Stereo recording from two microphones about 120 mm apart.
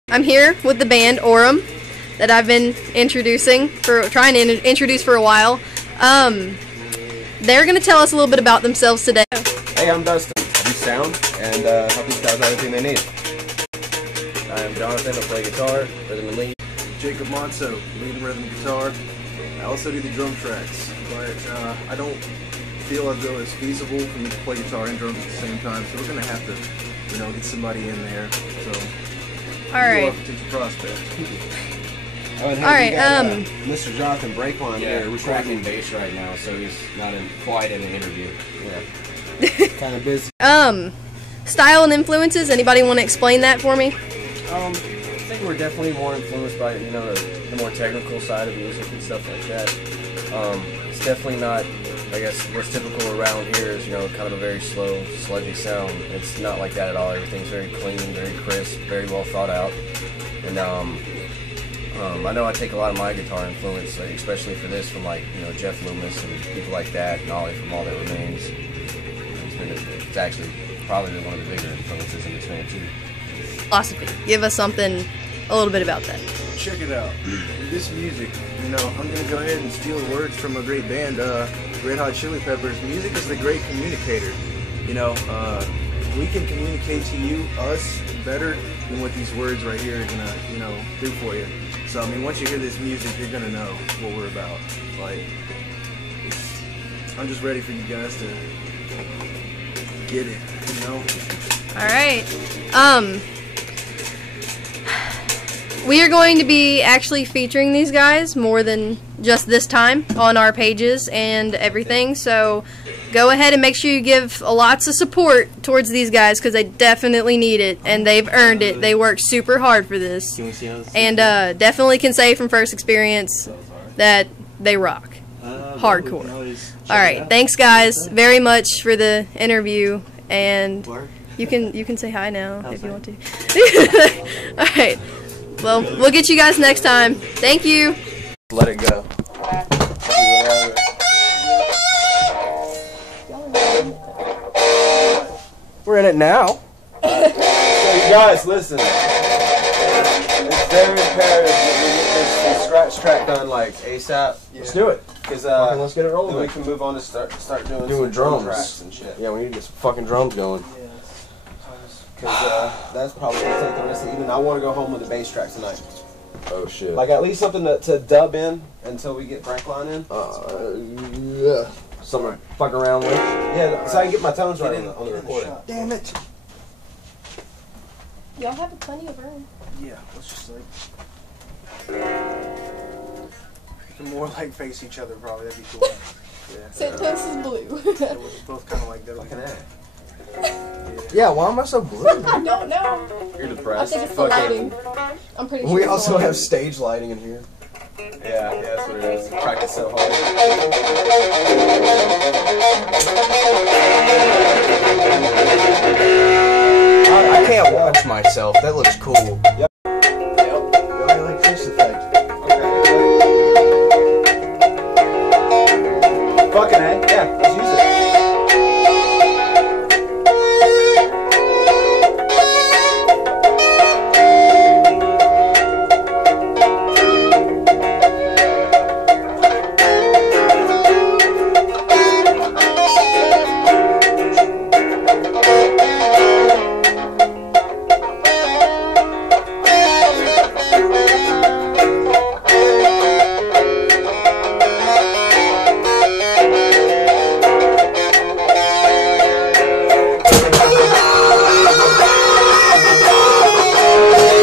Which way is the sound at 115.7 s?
5° left (ahead or behind).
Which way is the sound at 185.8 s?
40° right (ahead or behind).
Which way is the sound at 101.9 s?
Centre (ahead or behind).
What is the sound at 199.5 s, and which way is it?
Speech, 55° left (ahead or behind).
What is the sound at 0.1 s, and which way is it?
Speech, 5° right (ahead or behind).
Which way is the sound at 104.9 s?
5° left (ahead or behind).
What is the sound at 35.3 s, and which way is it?
Speech, 80° left.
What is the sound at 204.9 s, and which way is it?
Music, 55° left (ahead or behind).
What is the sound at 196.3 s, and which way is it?
Speech, 30° left (ahead or behind).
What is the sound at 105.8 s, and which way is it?
Speech, centre (ahead or behind).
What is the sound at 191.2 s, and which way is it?
Speech, 30° left (ahead or behind).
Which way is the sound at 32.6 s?
Centre (ahead or behind).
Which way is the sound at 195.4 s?
40° right (ahead or behind).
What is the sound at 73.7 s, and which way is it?
Speech, centre (ahead or behind).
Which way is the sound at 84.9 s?
15° right (ahead or behind).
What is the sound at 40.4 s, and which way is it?
A woman's voice, 5° left (ahead or behind).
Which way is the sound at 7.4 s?
Centre (ahead or behind).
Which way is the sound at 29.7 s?
5° left (ahead or behind).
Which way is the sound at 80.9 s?
20° right (ahead or behind).